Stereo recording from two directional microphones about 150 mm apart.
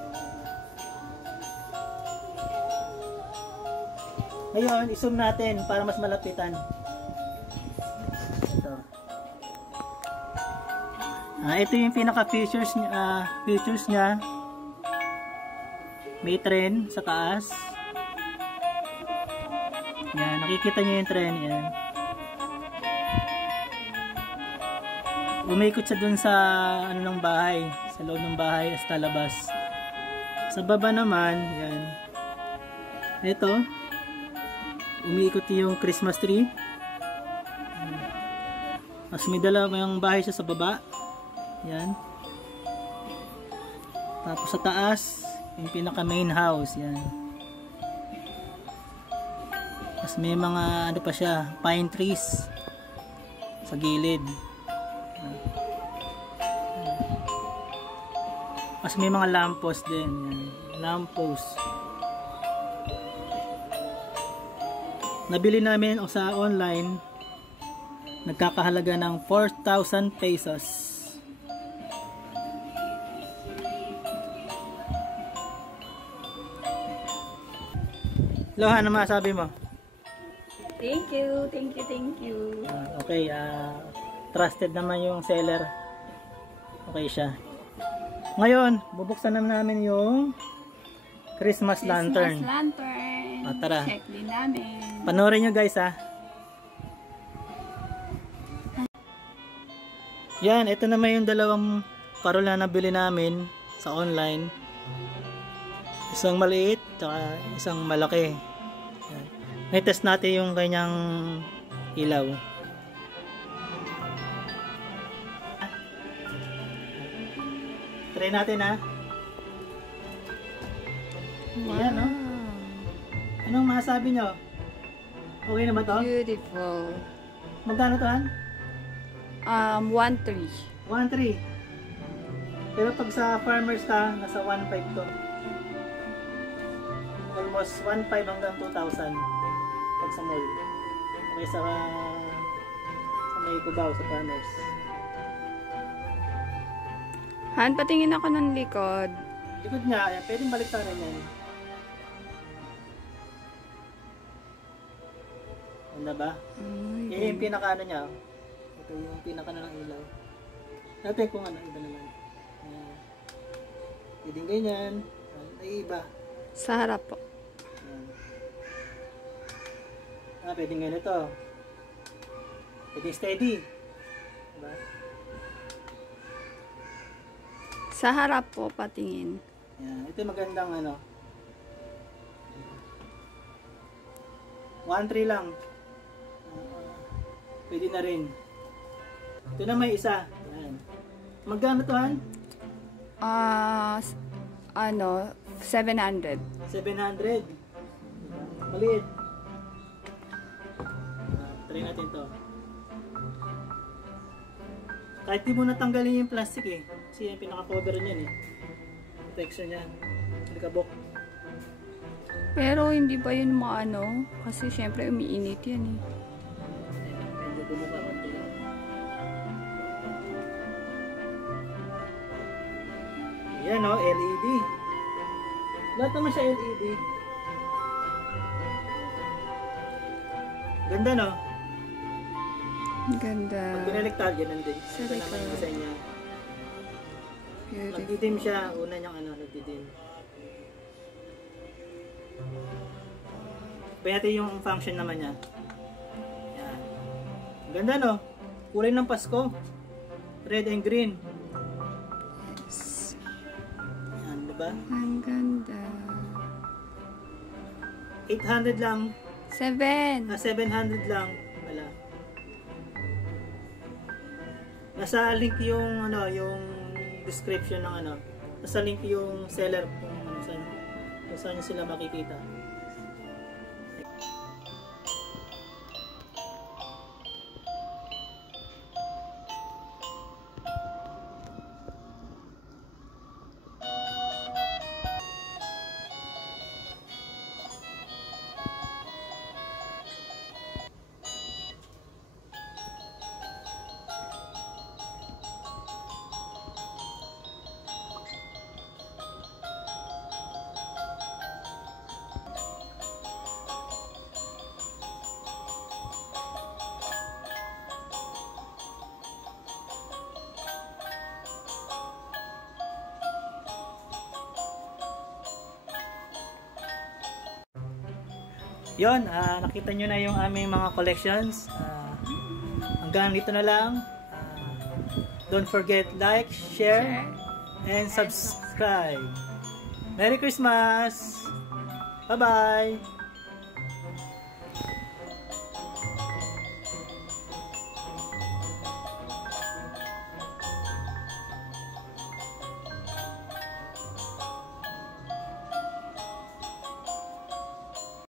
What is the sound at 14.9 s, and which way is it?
Music, 5° left (ahead or behind).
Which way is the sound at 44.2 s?
5° left (ahead or behind).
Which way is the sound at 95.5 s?
15° left (ahead or behind).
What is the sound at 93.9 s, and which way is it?
Speech, 45° right (ahead or behind).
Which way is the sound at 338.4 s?
10° left (ahead or behind).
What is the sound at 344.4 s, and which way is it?
Music, 10° left (ahead or behind).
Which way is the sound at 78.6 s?
Centre (ahead or behind).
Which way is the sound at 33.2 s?
10° left (ahead or behind).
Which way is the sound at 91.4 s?
15° left (ahead or behind).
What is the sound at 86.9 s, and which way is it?
A man's voice, 5° left (ahead or behind).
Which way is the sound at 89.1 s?
20° left (ahead or behind).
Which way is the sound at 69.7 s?
10° left (ahead or behind).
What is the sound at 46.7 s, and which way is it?
Speech, 10° left (ahead or behind).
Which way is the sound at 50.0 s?
5° left (ahead or behind).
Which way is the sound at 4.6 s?
20° left (ahead or behind).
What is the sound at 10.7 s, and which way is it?
Speech, 5° left (ahead or behind).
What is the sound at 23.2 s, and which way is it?
Music, 10° left (ahead or behind).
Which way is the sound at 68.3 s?
10° left (ahead or behind).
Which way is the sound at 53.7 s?
Centre (ahead or behind).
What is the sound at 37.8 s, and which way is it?
Music, 10° left (ahead or behind).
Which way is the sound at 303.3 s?
10° left (ahead or behind).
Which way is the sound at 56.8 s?
Centre (ahead or behind).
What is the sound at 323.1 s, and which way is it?
Music, 25° left (ahead or behind).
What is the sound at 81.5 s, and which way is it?
Speech, 10° left (ahead or behind).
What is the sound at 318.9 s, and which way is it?
Wind chime, 15° left (ahead or behind).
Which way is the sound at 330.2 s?
20° left (ahead or behind).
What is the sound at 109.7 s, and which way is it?
Music, centre (ahead or behind).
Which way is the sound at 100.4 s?
Centre (ahead or behind).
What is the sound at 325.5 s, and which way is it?
Speech, 20° left (ahead or behind).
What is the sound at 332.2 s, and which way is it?
Speech, 20° left (ahead or behind).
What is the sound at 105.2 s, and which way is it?
Music, 20° right (ahead or behind).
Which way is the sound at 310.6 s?
10° left (ahead or behind).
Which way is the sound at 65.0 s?
Centre (ahead or behind).